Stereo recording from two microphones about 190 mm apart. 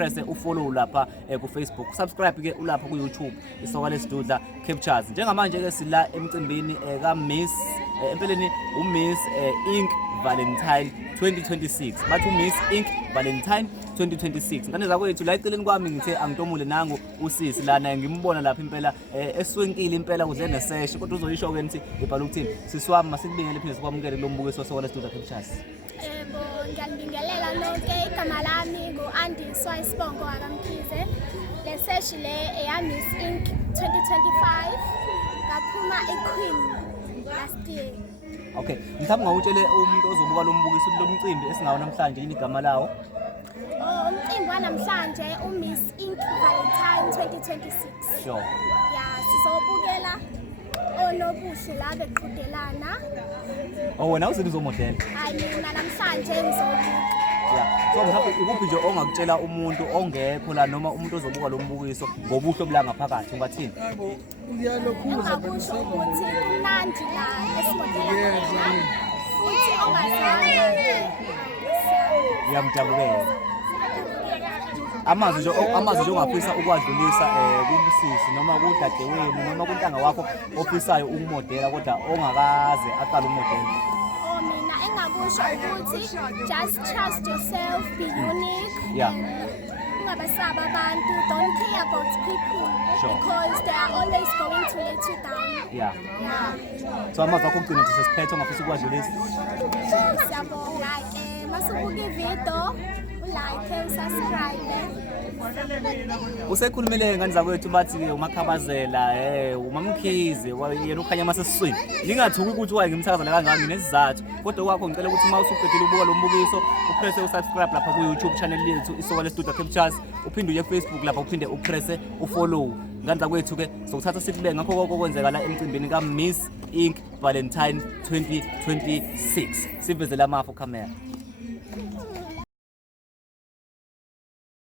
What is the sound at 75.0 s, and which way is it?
Speech, 20° right (ahead or behind).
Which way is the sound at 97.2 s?
15° right (ahead or behind).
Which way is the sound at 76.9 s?
50° right (ahead or behind).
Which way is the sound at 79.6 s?
15° right (ahead or behind).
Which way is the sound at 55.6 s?
10° left (ahead or behind).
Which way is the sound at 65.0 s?
10° left (ahead or behind).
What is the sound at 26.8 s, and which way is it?
A child's voice, 5° left (ahead or behind).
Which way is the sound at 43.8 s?
10° left (ahead or behind).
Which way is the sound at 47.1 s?
10° left (ahead or behind).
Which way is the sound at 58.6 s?
15° right (ahead or behind).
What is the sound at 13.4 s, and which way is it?
A man's voice, 10° right (ahead or behind).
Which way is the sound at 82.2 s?
15° right (ahead or behind).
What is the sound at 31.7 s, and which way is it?
A child's voice, 10° left (ahead or behind).